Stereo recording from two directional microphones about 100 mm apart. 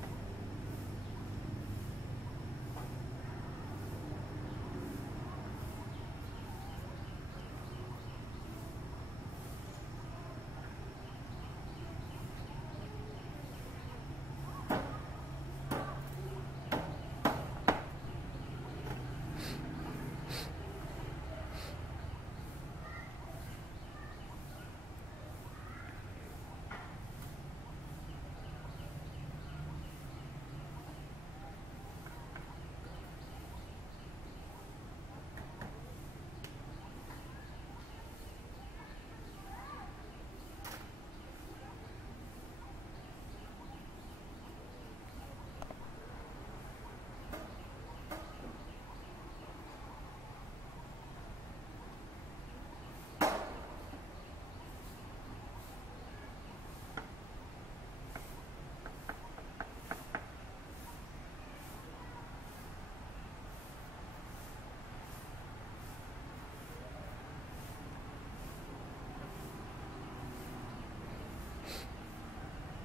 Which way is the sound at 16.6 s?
30° right (ahead or behind).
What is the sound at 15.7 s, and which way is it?
Chopping, 30° right (ahead or behind).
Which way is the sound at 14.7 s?
30° right (ahead or behind).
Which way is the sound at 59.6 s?
30° right (ahead or behind).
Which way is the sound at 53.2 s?
30° right (ahead or behind).